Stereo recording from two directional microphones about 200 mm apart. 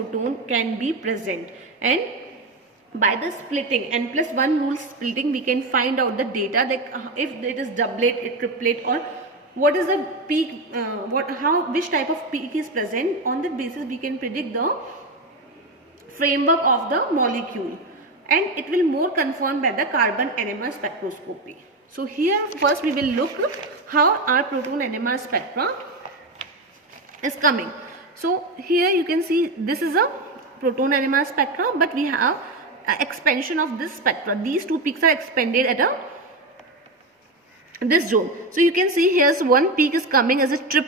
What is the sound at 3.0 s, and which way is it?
A woman's voice, 35° right (ahead or behind).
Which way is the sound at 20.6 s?
40° right (ahead or behind).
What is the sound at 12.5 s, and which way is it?
A woman's voice, 45° right (ahead or behind).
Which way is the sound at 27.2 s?
40° right (ahead or behind).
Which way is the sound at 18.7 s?
45° right (ahead or behind).